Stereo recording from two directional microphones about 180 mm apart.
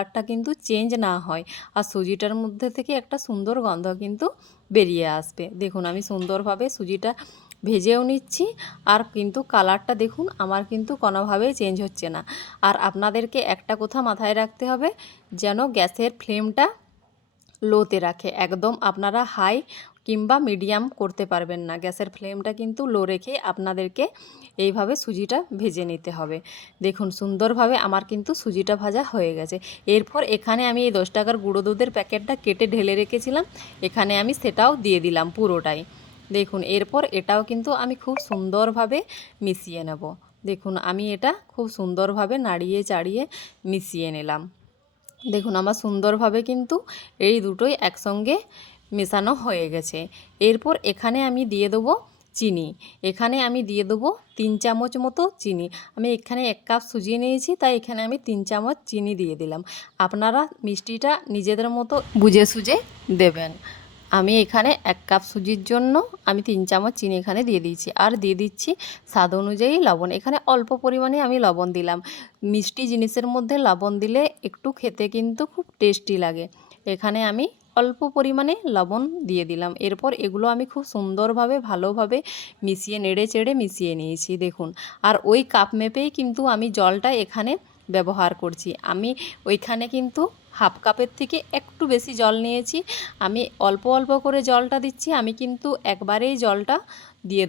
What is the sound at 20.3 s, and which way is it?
Speech, 35° left (ahead or behind).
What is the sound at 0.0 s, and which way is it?
A woman's voice, 35° left (ahead or behind).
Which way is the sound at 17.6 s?
35° left (ahead or behind).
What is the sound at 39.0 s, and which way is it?
A woman's voice, 40° left (ahead or behind).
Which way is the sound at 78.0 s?
40° left (ahead or behind).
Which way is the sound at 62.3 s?
50° left (ahead or behind).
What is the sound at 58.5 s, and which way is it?
A woman's voice, 35° left (ahead or behind).